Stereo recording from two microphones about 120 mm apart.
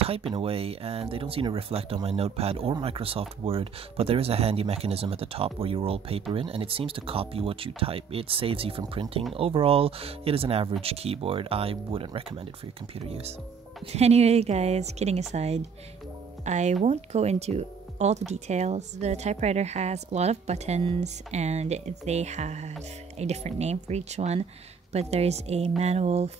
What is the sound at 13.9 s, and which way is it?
A woman's voice, 60° right (ahead or behind).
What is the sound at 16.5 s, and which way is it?
A woman's voice, 75° right (ahead or behind).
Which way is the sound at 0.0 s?
55° right (ahead or behind).